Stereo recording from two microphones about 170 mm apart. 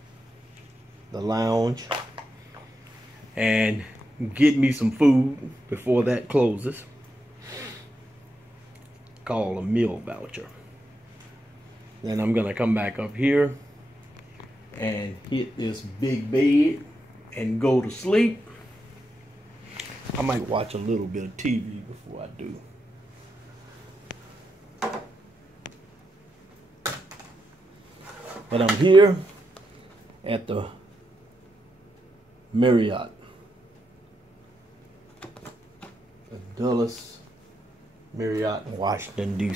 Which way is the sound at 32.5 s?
30° right (ahead or behind).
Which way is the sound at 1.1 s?
20° right (ahead or behind).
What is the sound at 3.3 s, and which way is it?
Speech, 5° right (ahead or behind).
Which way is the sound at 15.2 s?
25° left (ahead or behind).